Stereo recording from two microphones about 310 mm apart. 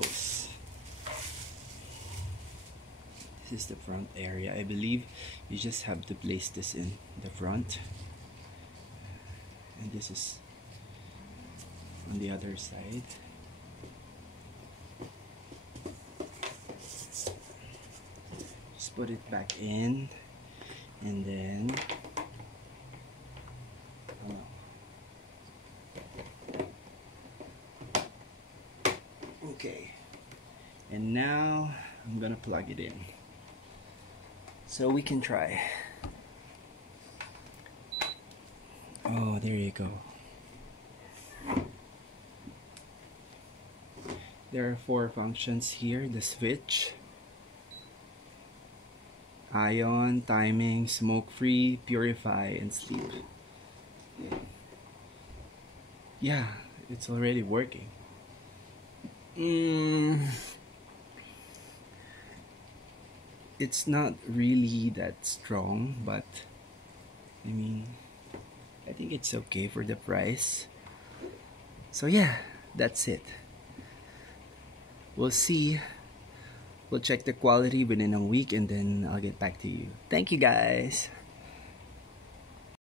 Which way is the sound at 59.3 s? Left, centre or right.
Centre.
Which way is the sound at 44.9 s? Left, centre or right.
Centre.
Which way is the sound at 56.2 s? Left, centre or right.
Centre.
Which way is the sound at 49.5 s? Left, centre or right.
Centre.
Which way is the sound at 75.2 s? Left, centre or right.
Centre.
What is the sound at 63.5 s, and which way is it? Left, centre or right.
Speech, centre.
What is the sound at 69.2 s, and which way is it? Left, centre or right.
Speech, centre.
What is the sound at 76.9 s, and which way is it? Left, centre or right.
Speech, centre.